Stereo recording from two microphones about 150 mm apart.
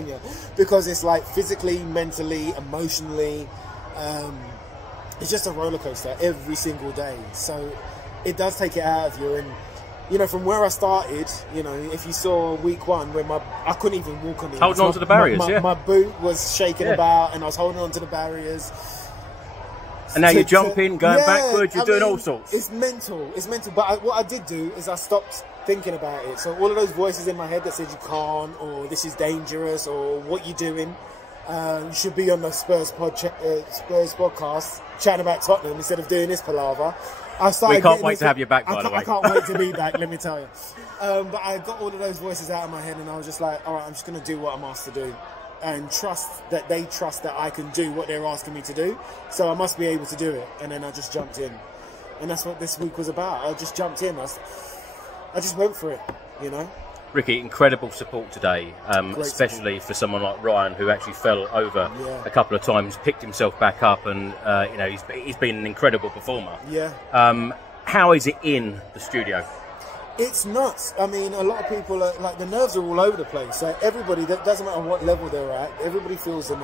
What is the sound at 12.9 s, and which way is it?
A man's voice, 20° right (ahead or behind).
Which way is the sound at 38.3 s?
Centre (ahead or behind).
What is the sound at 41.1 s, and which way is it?
Music, 40° right (ahead or behind).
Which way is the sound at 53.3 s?
5° left (ahead or behind).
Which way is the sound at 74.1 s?
20° right (ahead or behind).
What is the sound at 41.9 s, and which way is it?
A man's voice, 45° right (ahead or behind).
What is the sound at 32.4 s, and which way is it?
Speech, 20° left (ahead or behind).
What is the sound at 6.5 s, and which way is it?
Speech, 20° left (ahead or behind).